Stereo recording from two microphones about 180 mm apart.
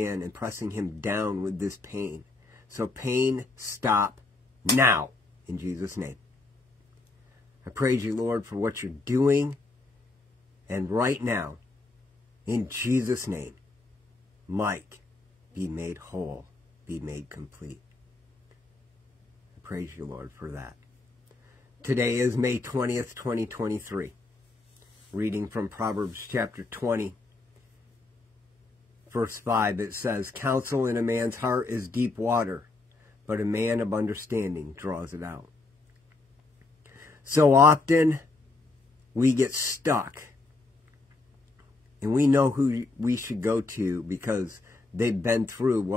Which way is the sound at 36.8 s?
15° right (ahead or behind).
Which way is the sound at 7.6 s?
15° right (ahead or behind).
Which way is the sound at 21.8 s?
15° right (ahead or behind).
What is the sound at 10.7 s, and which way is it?
Speech, 15° right (ahead or behind).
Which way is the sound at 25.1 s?
15° right (ahead or behind).